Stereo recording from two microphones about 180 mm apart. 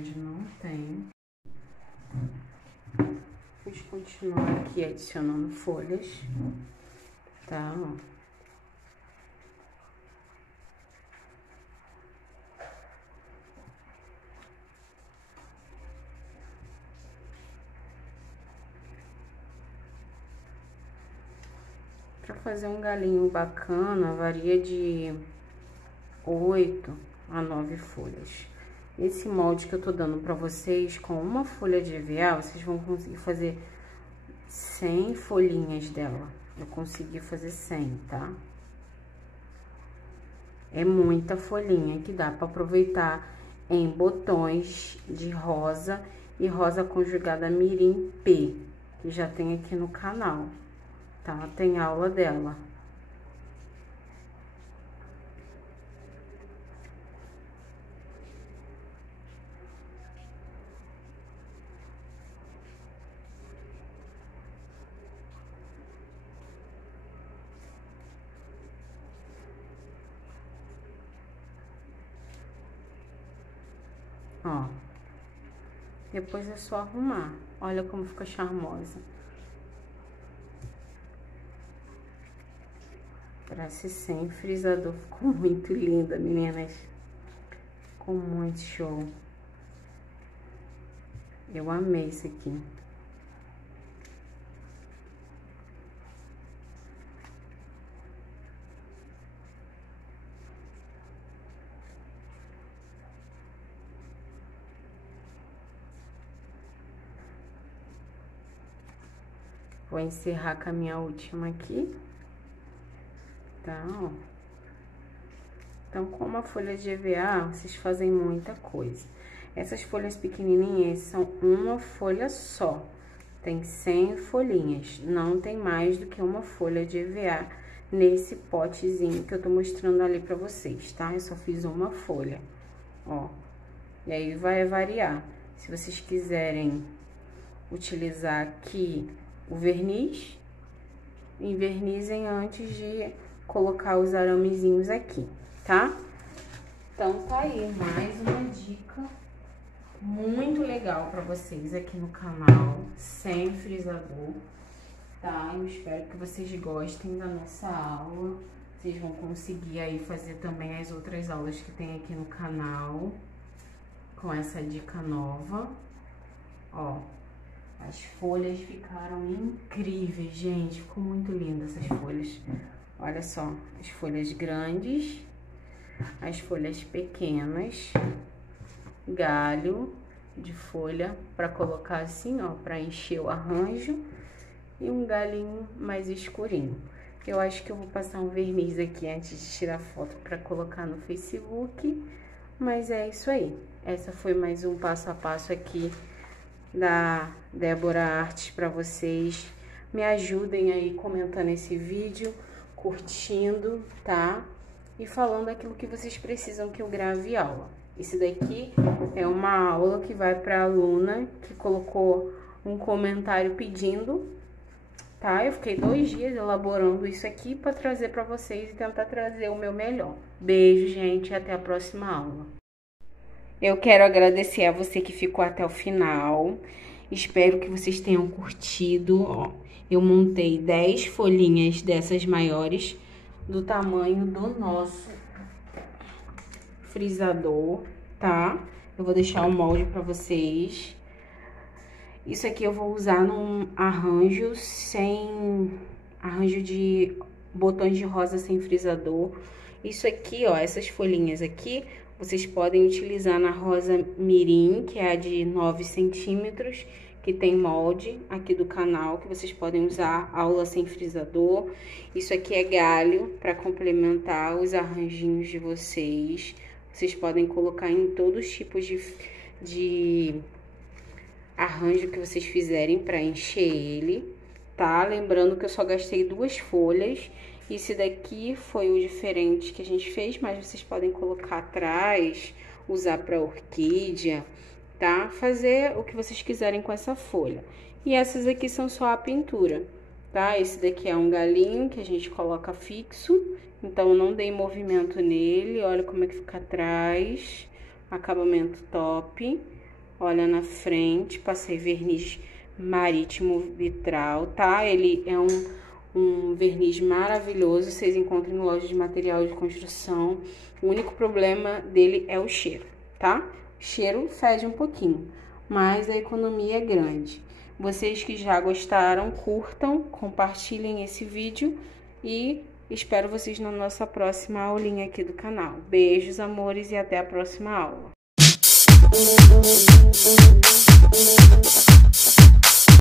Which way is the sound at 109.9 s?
10° left (ahead or behind).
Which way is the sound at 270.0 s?
75° left (ahead or behind).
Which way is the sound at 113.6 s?
5° left (ahead or behind).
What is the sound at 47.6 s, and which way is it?
A woman's voice, 10° left (ahead or behind).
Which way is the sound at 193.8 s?
Centre (ahead or behind).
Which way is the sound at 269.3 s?
90° left.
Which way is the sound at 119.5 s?
10° left (ahead or behind).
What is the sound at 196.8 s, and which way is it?
Speech, 5° left (ahead or behind).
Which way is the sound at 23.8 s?
10° left (ahead or behind).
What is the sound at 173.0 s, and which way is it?
Speech, 15° left (ahead or behind).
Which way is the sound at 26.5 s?
10° left (ahead or behind).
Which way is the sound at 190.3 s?
5° left (ahead or behind).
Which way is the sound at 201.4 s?
10° right (ahead or behind).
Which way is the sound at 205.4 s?
Centre (ahead or behind).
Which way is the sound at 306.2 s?
30° left (ahead or behind).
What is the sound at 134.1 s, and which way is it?
Speech, 5° left (ahead or behind).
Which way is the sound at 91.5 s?
10° left (ahead or behind).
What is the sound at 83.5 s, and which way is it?
Speech, 15° left (ahead or behind).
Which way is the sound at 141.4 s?
10° left (ahead or behind).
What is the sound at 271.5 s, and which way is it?
Speech, 5° left (ahead or behind).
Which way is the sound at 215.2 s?
10° left (ahead or behind).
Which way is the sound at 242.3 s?
5° left (ahead or behind).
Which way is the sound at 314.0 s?
20° left (ahead or behind).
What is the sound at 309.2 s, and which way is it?
A woman's voice, 25° left (ahead or behind).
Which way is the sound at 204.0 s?
20° right (ahead or behind).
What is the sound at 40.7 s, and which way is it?
Speech, 15° left (ahead or behind).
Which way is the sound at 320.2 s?
25° left (ahead or behind).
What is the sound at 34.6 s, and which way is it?
Speech, 15° left (ahead or behind).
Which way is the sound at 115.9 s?
10° left (ahead or behind).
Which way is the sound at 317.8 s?
10° left (ahead or behind).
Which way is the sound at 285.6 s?
10° left (ahead or behind).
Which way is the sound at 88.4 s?
15° left (ahead or behind).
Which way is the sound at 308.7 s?
30° left (ahead or behind).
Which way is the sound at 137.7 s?
5° left (ahead or behind).